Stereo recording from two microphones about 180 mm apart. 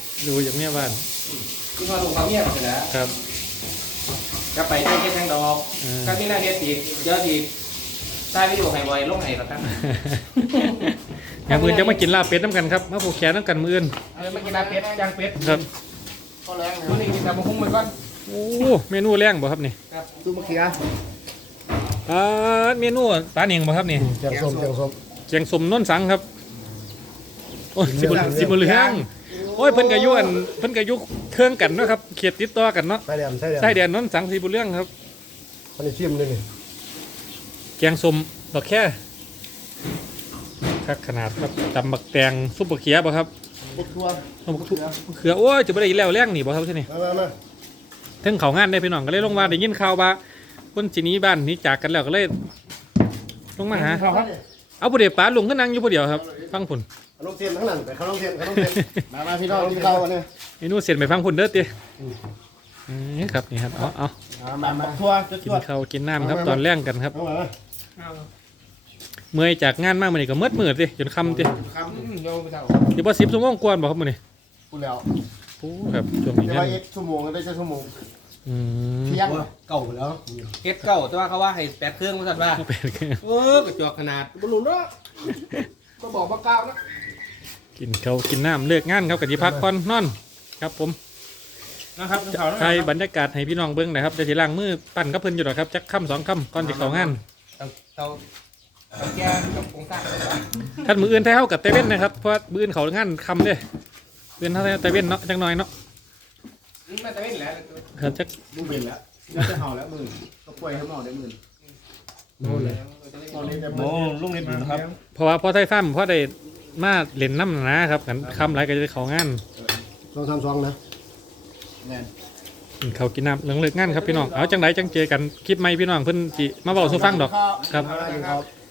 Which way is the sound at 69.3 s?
Centre (ahead or behind).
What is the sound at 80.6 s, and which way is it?
Speech, 30° left (ahead or behind).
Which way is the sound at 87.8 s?
Centre (ahead or behind).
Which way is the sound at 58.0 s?
Centre (ahead or behind).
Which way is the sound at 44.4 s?
Centre (ahead or behind).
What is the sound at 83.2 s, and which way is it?
Speech, 55° left (ahead or behind).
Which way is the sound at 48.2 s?
Centre (ahead or behind).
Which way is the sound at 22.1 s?
5° left (ahead or behind).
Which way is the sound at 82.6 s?
Centre (ahead or behind).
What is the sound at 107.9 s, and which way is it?
Speech, centre (ahead or behind).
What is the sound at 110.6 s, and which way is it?
Speech, 20° right (ahead or behind).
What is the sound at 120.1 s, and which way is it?
Speech, 30° left (ahead or behind).